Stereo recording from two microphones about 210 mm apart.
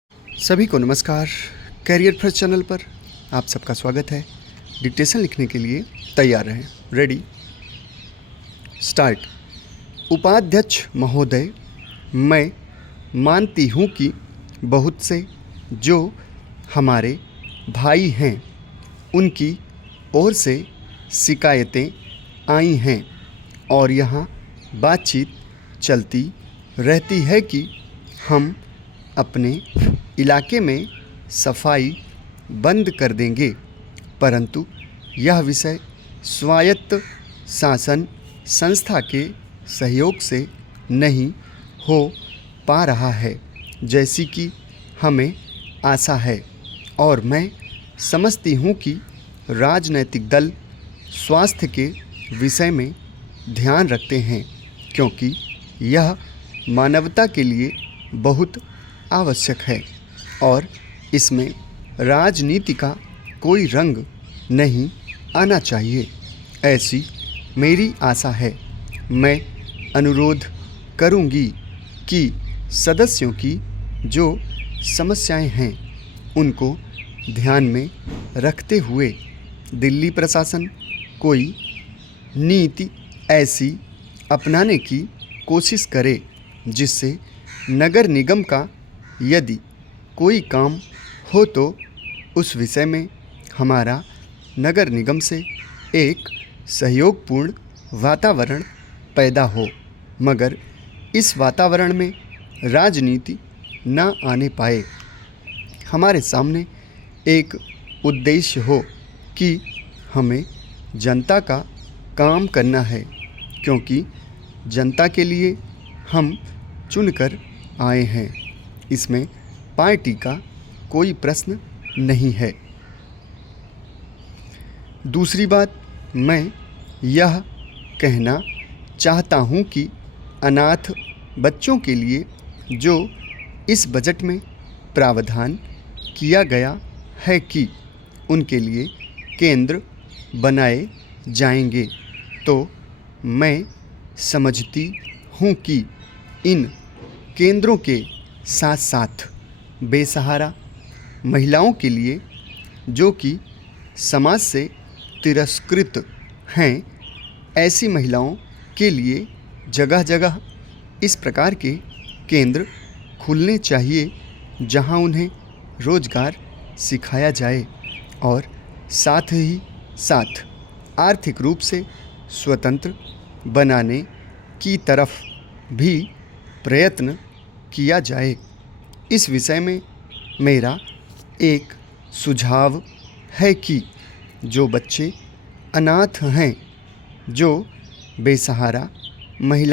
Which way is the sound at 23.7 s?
40° left (ahead or behind).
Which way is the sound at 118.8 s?
45° left (ahead or behind).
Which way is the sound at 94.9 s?
40° left (ahead or behind).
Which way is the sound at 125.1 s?
40° left (ahead or behind).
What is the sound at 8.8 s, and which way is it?
Speech, 45° left (ahead or behind).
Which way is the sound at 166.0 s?
45° left (ahead or behind).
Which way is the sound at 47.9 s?
45° left (ahead or behind).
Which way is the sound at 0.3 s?
45° left (ahead or behind).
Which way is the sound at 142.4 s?
40° left (ahead or behind).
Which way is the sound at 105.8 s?
40° left (ahead or behind).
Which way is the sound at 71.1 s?
40° left (ahead or behind).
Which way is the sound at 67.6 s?
45° left (ahead or behind).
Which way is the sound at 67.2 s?
45° left (ahead or behind).